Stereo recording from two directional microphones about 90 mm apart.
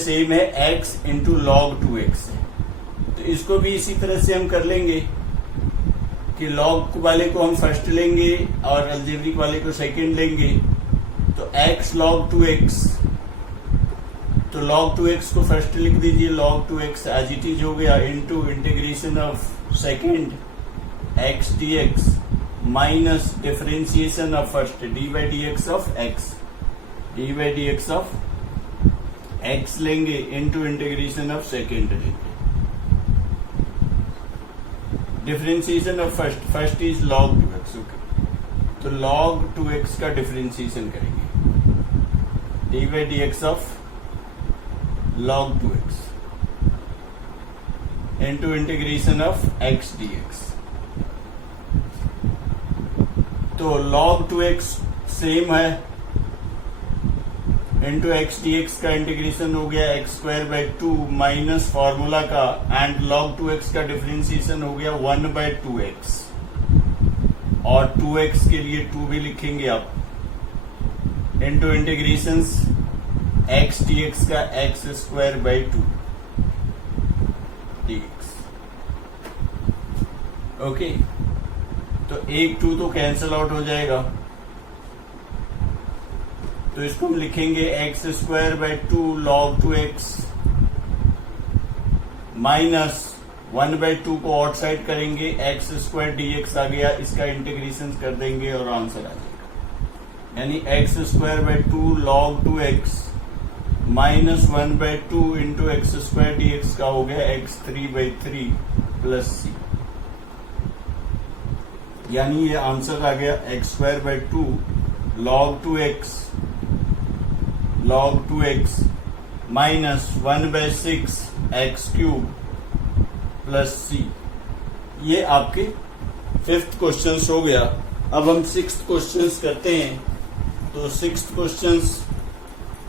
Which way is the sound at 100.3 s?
20° left (ahead or behind).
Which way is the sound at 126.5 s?
65° left (ahead or behind).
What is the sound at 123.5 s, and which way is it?
Speech, 15° left (ahead or behind).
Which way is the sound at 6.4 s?
30° left (ahead or behind).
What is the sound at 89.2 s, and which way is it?
Speech, 20° left (ahead or behind).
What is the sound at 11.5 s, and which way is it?
A man's voice, 30° left (ahead or behind).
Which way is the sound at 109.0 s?
15° left (ahead or behind).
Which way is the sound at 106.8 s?
20° left (ahead or behind).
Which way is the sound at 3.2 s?
35° left (ahead or behind).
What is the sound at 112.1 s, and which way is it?
Speech, 20° left (ahead or behind).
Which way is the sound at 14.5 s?
35° left (ahead or behind).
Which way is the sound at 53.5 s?
20° left (ahead or behind).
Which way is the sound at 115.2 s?
20° left (ahead or behind).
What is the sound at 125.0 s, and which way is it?
A man's voice, 30° left (ahead or behind).